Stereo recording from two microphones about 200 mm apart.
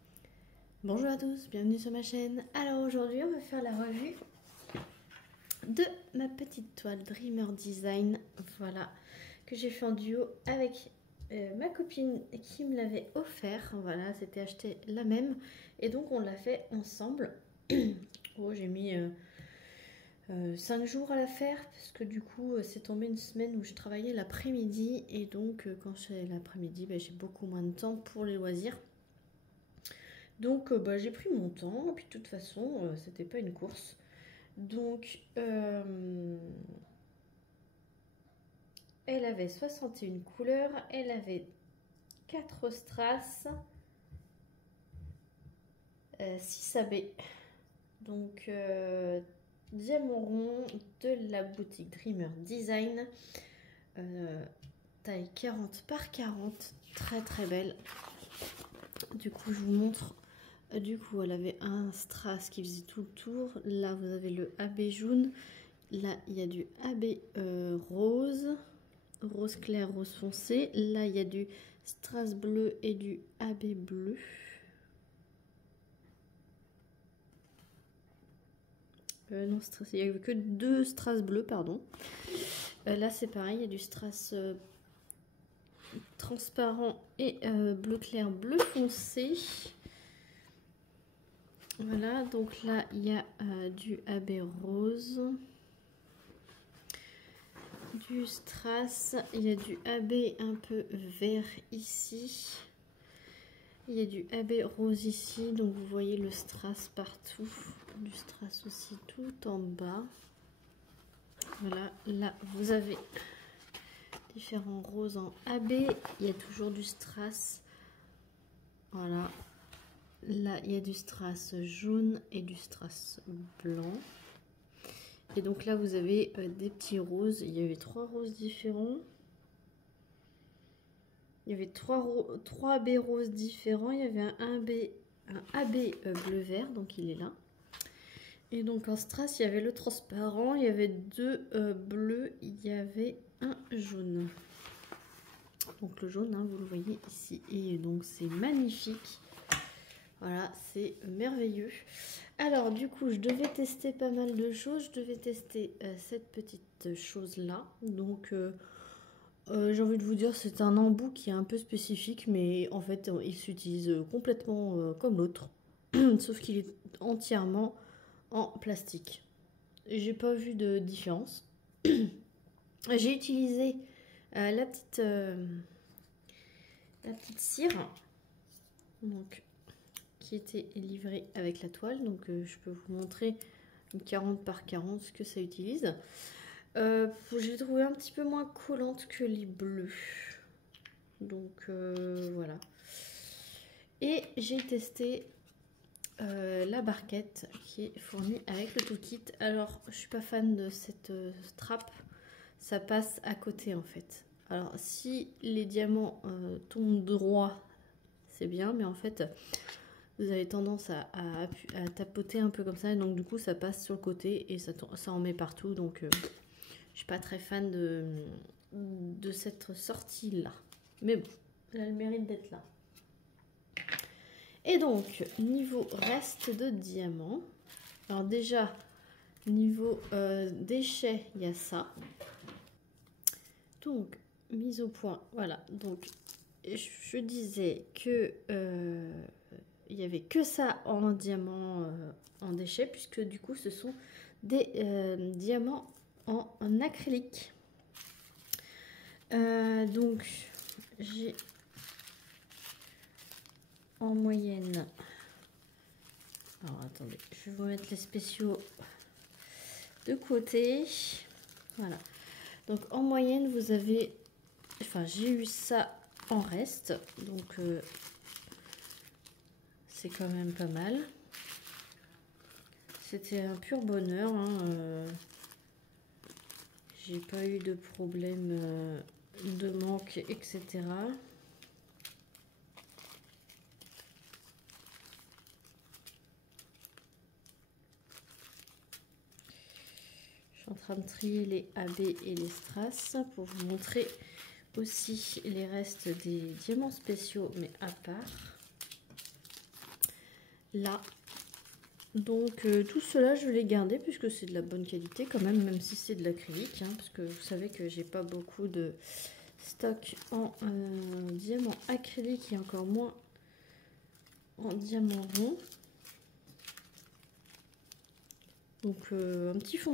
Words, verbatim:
Bonjour à tous, bienvenue sur ma chaîne. Alors aujourd'hui on va faire la revue de ma petite toile Dreamer Design, voilà, que j'ai fait en duo avec euh, ma copine qui me l'avait offert. Voilà, c'était acheté la même et donc on l'a fait ensemble. Oh, j'ai mis euh, euh, cinq jours à la faire parce que du coup c'est tombé une semaine où je travaillais l'après-midi et donc euh, quand c'est l'après-midi, bah, j'ai beaucoup moins de temps pour les loisirs. Donc euh, bah, j'ai pris mon temps, et puis de toute façon euh, c'était pas une course. Donc euh, elle avait soixante et une couleurs, elle avait quatre strass, euh, six A B. Donc euh, diamant rond de la boutique Dreamer Design, euh, taille quarante par quarante, très très belle. Du coup je vous montre. Du coup, elle avait un strass qui faisait tout le tour. Là, vous avez le A B jaune. Là, il y a du A B euh, rose, rose clair, rose foncé. Là, il y a du strass bleu et du A B bleu. Euh, non, il n'y avait que deux strass bleus, pardon. Euh, là, c'est pareil, il y a du strass euh, transparent et euh, bleu clair, bleu foncé. Voilà, donc là il y a euh, du A B rose, du strass, il y a du A B un peu vert ici, il y a du A B rose ici, donc vous voyez le strass partout, du strass aussi tout en bas. Voilà, là vous avez différents roses en A B, il y a toujours du strass, voilà. Là, il y a du strass jaune et du strass blanc. Et donc là, vous avez euh, des petits roses. Il y avait trois roses différents. Il y avait trois, trois A B roses différents. Il y avait un A B, un A B euh, bleu-vert, donc il est là. Et donc en strass, il y avait le transparent. Il y avait deux euh, bleus. Il y avait un jaune. Donc le jaune, hein, vous le voyez ici. Et donc c'est magnifique. Voilà, c'est merveilleux. Alors, du coup, je devais tester pas mal de choses. Je devais tester euh, cette petite chose-là. Donc, euh, euh, j'ai envie de vous dire, c'est un embout qui est un peu spécifique, mais en fait, il s'utilise complètement euh, comme l'autre. Sauf qu'il est entièrement en plastique. J'ai pas vu de différence. J'ai utilisé euh, la petite, euh, la petite cire. donc, qui était livré avec la toile. Donc euh, je peux vous montrer une quarante par quarante ce que ça utilise. Euh, je l'ai trouvé un petit peu moins collante que les bleus. Donc euh, voilà. Et j'ai testé euh, la barquette qui est fournie avec le toolkit. Alors je suis pas fan de cette euh, trappe, ça passe à côté en fait. Alors si les diamants euh, tombent droit, c'est bien, mais en fait vous avez tendance à, à, à tapoter un peu comme ça, et donc du coup ça passe sur le côté et ça, ça en met partout. Donc euh, je suis pas très fan de, de cette sortie là, mais bon, elle a le mérite d'être là. Et donc niveau reste de diamants, alors déjà niveau euh, déchets, il y a ça. Donc mise au point, voilà. Donc je disais que euh, il n'y avait que ça en diamant euh, en déchets, puisque du coup ce sont des euh, diamants en, en acrylique. Euh, donc j'ai en moyenne, alors attendez, je vais vous mettre les spéciaux de côté. Voilà, donc en moyenne vous avez, enfin j'ai eu ça en reste, donc euh, c'est quand même pas mal. C'était un pur bonheur, hein, euh, j'ai pas eu de problème euh, de manque, et cetera. Je suis en train de trier les A B et les strass pour vous montrer aussi les restes des diamants spéciaux, mais à part là. Donc euh, tout cela je vais les garder puisque c'est de la bonne qualité quand même, même si c'est de l'acrylique, hein, parce que vous savez que j'ai pas beaucoup de stock en euh, diamant acrylique et encore moins en diamant rond. Donc euh, un petit fond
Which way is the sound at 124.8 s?
45° left (ahead or behind).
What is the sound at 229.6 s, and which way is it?
Speech, 40° left (ahead or behind).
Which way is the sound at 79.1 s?
50° left (ahead or behind).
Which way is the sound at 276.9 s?
50° left (ahead or behind).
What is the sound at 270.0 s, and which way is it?
Speech, 50° left (ahead or behind).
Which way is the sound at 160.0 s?
40° left (ahead or behind).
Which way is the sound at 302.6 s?
40° left (ahead or behind).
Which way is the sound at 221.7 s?
50° left (ahead or behind).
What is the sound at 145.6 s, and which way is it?
Speech, 40° left (ahead or behind).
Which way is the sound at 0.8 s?
40° left (ahead or behind).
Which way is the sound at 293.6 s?
50° left (ahead or behind).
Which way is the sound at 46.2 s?
55° left (ahead or behind).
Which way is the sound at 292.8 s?
45° left (ahead or behind).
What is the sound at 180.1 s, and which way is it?
A woman's voice, 50° left (ahead or behind).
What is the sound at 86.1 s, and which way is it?
Speech, 45° left (ahead or behind).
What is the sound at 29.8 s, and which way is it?
A woman's voice, 55° left (ahead or behind).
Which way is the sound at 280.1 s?
45° left (ahead or behind).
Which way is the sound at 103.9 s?
45° left (ahead or behind).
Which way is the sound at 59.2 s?
45° left (ahead or behind).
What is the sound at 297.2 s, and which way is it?
Speech, 50° left (ahead or behind).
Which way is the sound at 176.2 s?
50° left (ahead or behind).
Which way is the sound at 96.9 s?
45° left (ahead or behind).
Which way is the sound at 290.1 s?
45° left (ahead or behind).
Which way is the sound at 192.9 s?
50° left (ahead or behind).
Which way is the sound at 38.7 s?
55° left (ahead or behind).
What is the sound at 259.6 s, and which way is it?
Speech, 50° left (ahead or behind).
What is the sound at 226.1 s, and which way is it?
Speech, 35° left (ahead or behind).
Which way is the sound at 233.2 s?
40° left (ahead or behind).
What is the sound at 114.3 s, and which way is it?
Speech, 35° left (ahead or behind).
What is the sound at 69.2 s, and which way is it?
Speech, 40° left (ahead or behind).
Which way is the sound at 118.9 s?
40° left (ahead or behind).